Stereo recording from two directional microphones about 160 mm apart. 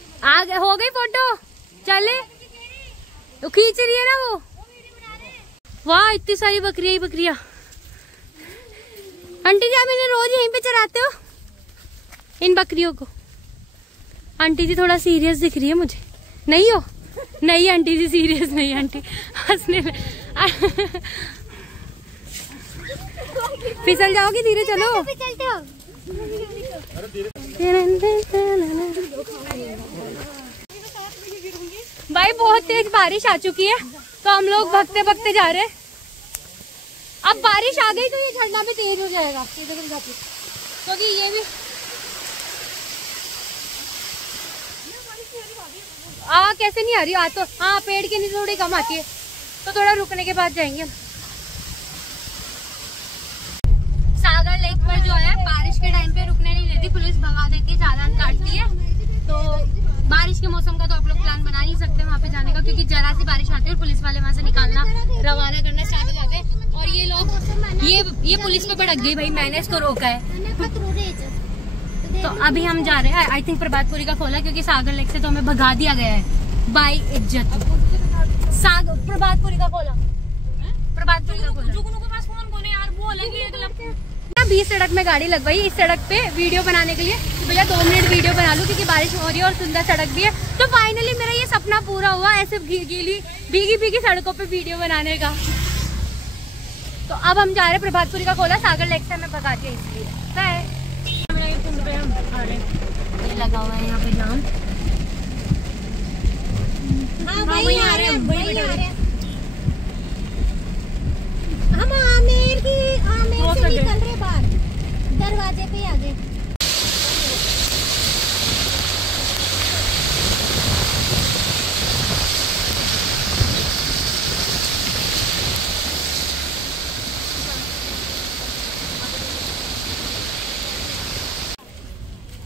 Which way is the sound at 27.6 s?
15° left (ahead or behind).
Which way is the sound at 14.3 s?
15° left (ahead or behind).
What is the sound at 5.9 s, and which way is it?
Speech, 10° left (ahead or behind).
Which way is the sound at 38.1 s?
25° right (ahead or behind).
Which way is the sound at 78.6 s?
5° left (ahead or behind).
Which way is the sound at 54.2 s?
5° right (ahead or behind).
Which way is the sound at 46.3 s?
5° left (ahead or behind).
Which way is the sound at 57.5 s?
5° right (ahead or behind).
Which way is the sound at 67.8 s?
45° left (ahead or behind).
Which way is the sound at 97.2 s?
5° left (ahead or behind).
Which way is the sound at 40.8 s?
25° right (ahead or behind).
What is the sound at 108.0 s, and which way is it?
Speech, 20° left (ahead or behind).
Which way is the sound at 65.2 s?
35° left (ahead or behind).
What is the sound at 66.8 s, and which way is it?
Vehicle, 50° left (ahead or behind).